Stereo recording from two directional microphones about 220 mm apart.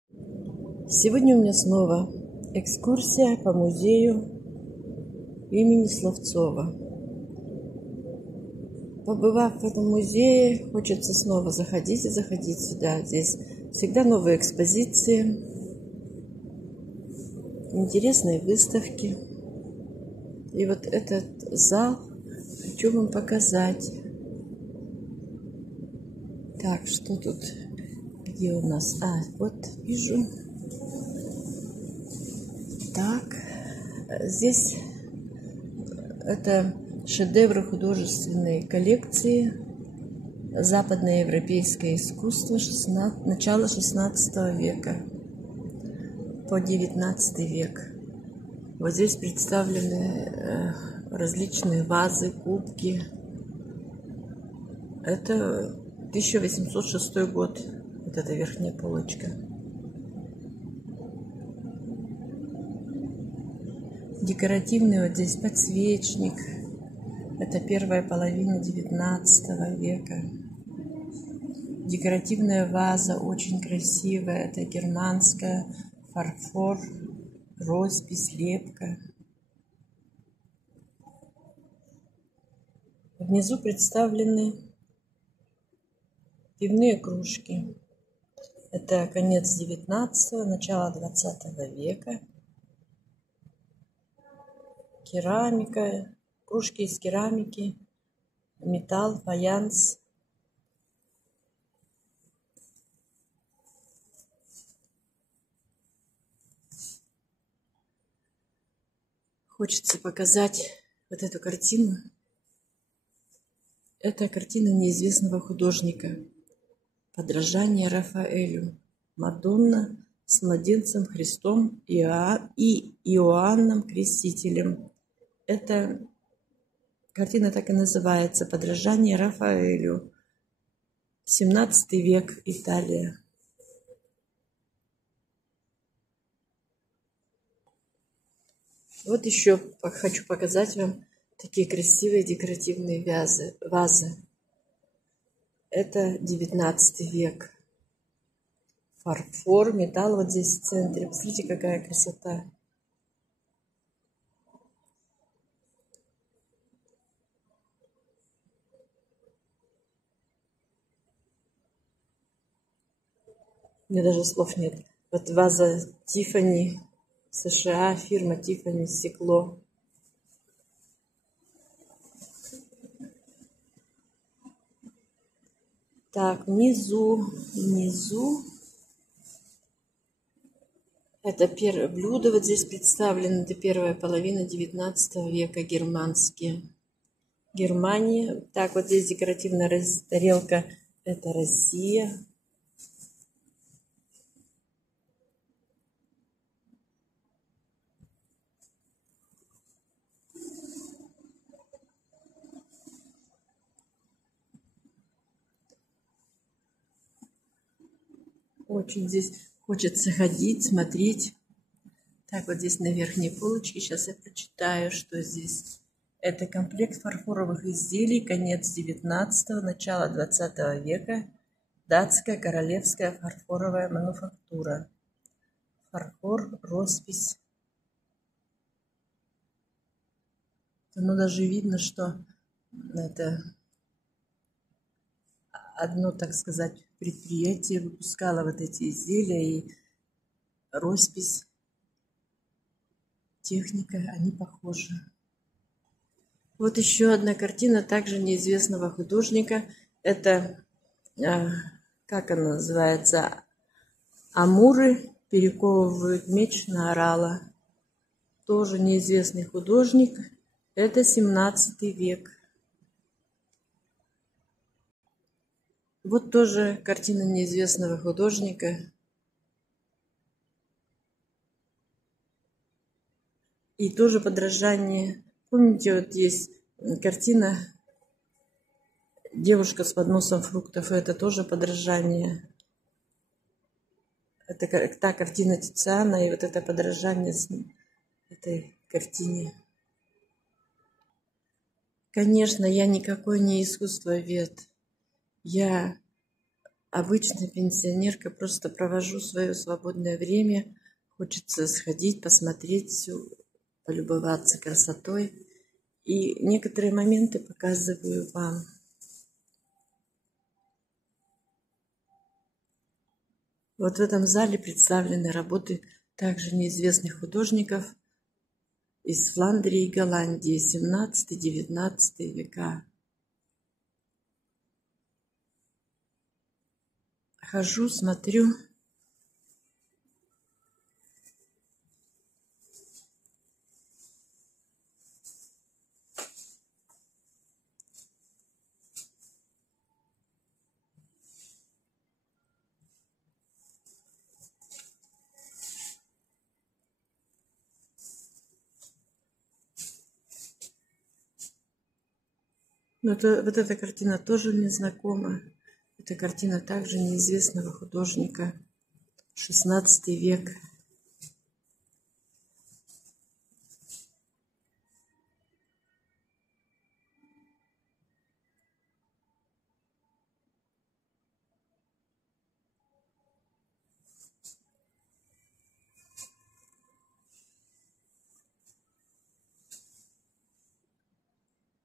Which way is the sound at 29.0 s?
15° right (ahead or behind).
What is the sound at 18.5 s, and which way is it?
Speech, centre (ahead or behind).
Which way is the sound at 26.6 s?
15° right (ahead or behind).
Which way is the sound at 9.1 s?
10° right (ahead or behind).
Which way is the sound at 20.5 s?
15° right (ahead or behind).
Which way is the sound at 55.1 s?
Centre (ahead or behind).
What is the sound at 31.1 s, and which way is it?
Vehicle, centre (ahead or behind).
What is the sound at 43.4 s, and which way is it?
A woman's voice, 15° right (ahead or behind).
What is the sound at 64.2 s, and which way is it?
Speech, centre (ahead or behind).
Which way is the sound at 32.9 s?
15° right (ahead or behind).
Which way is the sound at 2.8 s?
10° right (ahead or behind).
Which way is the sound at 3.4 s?
Centre (ahead or behind).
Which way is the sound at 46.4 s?
15° right (ahead or behind).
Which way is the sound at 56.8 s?
5° right (ahead or behind).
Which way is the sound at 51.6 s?
15° right (ahead or behind).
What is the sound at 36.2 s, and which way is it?
Speech, 25° right (ahead or behind).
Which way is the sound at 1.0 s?
Centre (ahead or behind).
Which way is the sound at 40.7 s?
30° right (ahead or behind).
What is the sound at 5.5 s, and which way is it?
Speech, centre (ahead or behind).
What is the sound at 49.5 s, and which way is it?
Speech, centre (ahead or behind).